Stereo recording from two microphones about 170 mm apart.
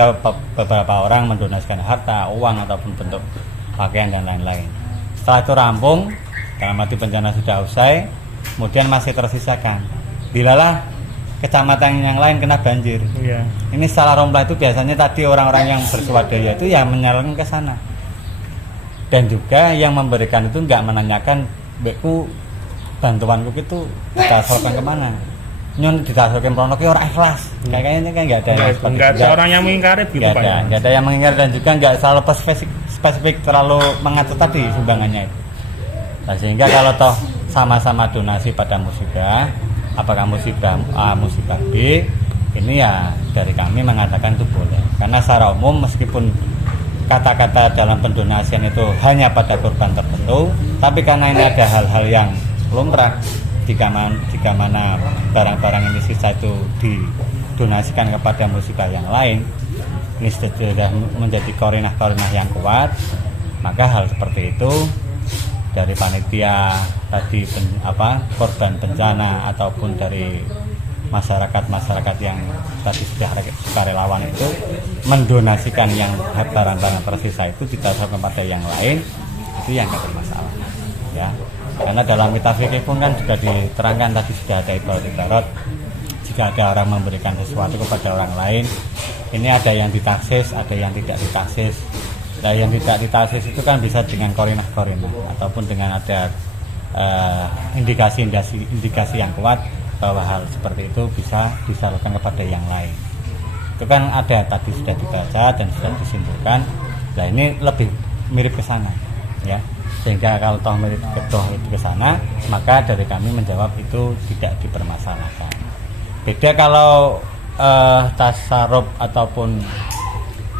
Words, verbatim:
Beberapa orang mendonasikan harta, uang ataupun bentuk pakaian dan lain-lain. Setelah itu rampung, dalam arti bencana sudah usai, kemudian masih tersisakan. Bilalah kecamatan yang lain kena banjir. Iya. Ini setelah Rompla itu biasanya tadi orang-orang yang berswadaya itu yang menyalurkan ke sana. Dan juga yang memberikan itu nggak menanyakan, beku bantuanku itu ditasalkan kemana. Nyon ditasalkan pronoki orang ikhlas. Hmm. Kayaknya kan nggak ada. Nggak ada orang yang mengingkari gitu Pak. Ada, nggak ada yang mengingkari dan juga nggak selalu spesifik, spesifik terlalu mengatur tadi sumbangannya itu. Nah, sehingga kalau toh sama-sama donasi pada musibah, apakah musibah A, musibah B, ini ya dari kami mengatakan itu boleh. Karena secara umum meskipun kata-kata dalam pendonasian itu hanya pada korban tertentu, tapi karena ini ada hal-hal yang lumrah, jika, man, jika mana barang-barang ini sisa itu didonasikan kepada musibah yang lain, ini sudah menjadi korinah-korinah yang kuat, maka hal seperti itu dari panitia tadi pen, apa korban bencana ataupun dari masyarakat-masyarakat yang tadi sudah sukarelawan itu mendonasikan yang barang-barang tersisa itu ditaruh kepada yang lain, itu yang tidak bermasalah ya. Karena dalam kitab fikih pun kan juga diterangkan tadi sudah ada ibarat-ibarat, jika ada orang memberikan sesuatu kepada orang lain, ini ada yang ditaksis, ada yang tidak ditaksis. Nah, yang tidak ditaksis itu kan bisa dengan korinah-korinah ataupun dengan ada indikasi-indikasi uh, indikasi yang kuat bahwa hal seperti itu bisa disalurkan kepada yang lain. Itu kan ada tadi sudah dibaca dan sudah disimpulkan. Nah, ini lebih mirip ke sana ya. Sehingga kalau toh mirip ke toh itu ke sana, maka dari kami menjawab itu tidak dipermasalahkan. Beda kalau uh, tasarruf ataupun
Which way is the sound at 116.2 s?
35° right (ahead or behind).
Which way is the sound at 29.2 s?
60° right (ahead or behind).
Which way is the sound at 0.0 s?
40° right (ahead or behind).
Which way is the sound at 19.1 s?
35° right (ahead or behind).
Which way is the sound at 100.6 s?
30° right (ahead or behind).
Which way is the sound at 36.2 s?
30° right (ahead or behind).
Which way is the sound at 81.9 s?
35° right (ahead or behind).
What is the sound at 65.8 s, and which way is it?
A man's voice, 35° right (ahead or behind).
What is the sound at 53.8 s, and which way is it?
A man's voice, 40° right (ahead or behind).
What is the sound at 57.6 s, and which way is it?
A man's voice, 40° right (ahead or behind).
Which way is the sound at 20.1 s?
30° right (ahead or behind).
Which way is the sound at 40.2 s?
35° right (ahead or behind).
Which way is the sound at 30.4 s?
30° right (ahead or behind).